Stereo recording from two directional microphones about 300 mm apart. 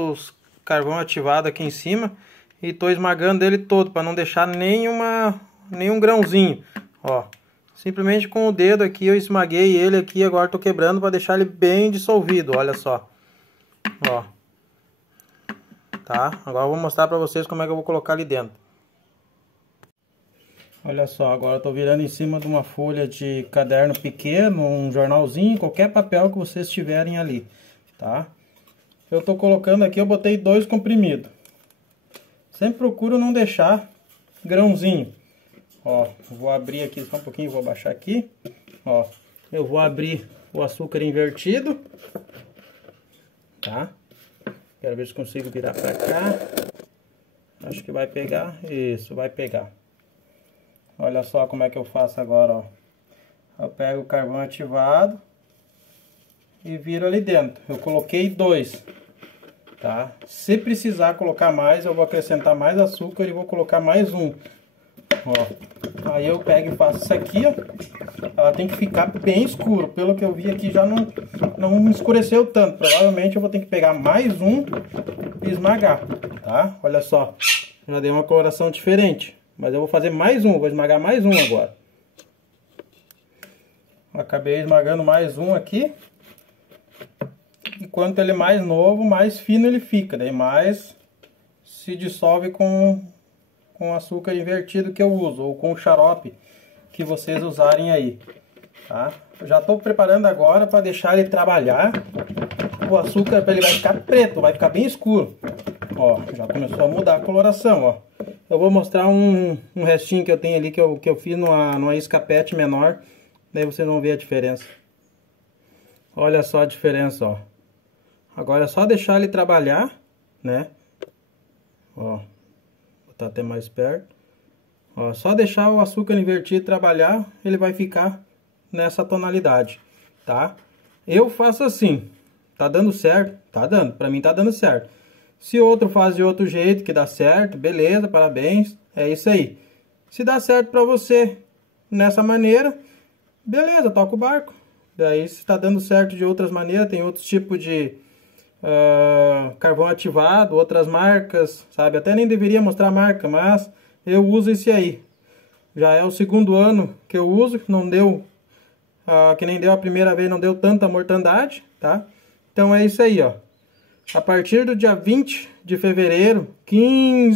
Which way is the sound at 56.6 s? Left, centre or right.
Right.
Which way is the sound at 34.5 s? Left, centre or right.
Right.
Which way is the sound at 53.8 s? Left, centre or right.
Right.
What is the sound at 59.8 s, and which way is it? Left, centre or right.
Speech, right.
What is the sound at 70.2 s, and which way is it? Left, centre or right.
Speech, right.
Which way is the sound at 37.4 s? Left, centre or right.
Right.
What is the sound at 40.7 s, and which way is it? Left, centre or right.
Speech, right.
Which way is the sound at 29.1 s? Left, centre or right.
Right.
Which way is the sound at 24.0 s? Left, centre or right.
Right.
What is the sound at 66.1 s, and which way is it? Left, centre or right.
Speech, right.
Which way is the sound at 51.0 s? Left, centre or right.
Right.